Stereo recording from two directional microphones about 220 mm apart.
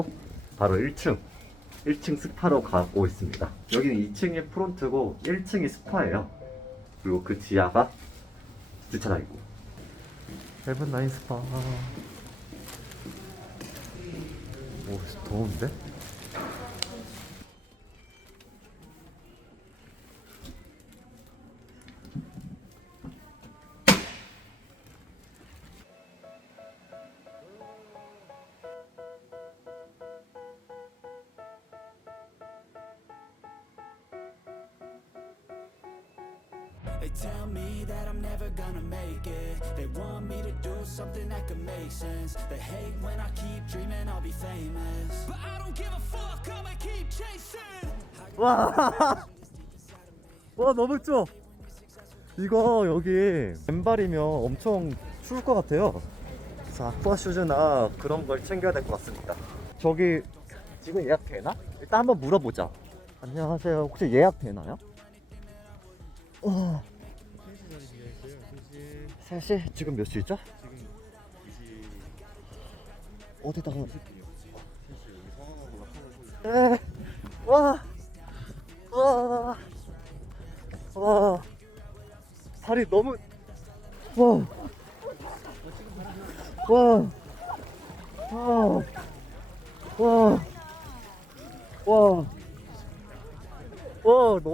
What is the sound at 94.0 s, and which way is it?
Speech, 5° right (ahead or behind).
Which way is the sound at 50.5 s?
10° right (ahead or behind).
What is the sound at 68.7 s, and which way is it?
Music, centre (ahead or behind).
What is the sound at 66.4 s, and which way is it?
Speech, 15° left (ahead or behind).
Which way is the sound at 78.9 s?
Centre (ahead or behind).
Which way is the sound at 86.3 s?
Centre (ahead or behind).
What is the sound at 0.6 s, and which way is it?
Speech, centre (ahead or behind).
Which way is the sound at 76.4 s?
15° right (ahead or behind).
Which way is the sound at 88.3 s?
5° left (ahead or behind).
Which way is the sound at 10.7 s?
10° right (ahead or behind).